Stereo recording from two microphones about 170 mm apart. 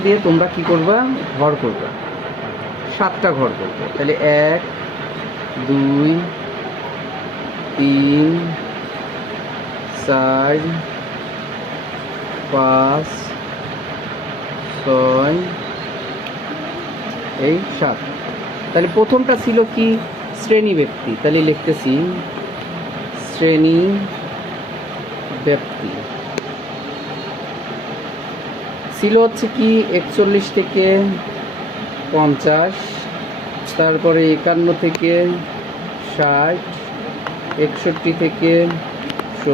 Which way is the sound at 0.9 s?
30° right (ahead or behind).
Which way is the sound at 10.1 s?
30° right (ahead or behind).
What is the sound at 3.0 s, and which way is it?
Speech, 25° right (ahead or behind).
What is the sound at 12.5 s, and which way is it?
Speech, 30° right (ahead or behind).